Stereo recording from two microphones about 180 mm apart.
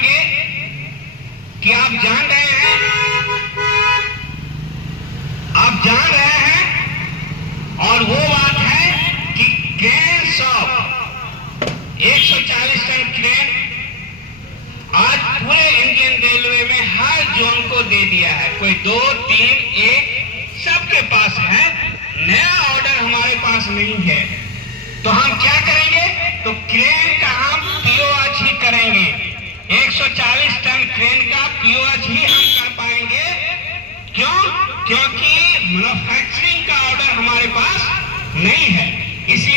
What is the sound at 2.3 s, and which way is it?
Music, 25° left (ahead or behind).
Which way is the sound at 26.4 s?
40° left (ahead or behind).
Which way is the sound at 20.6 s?
45° left (ahead or behind).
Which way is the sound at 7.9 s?
50° left (ahead or behind).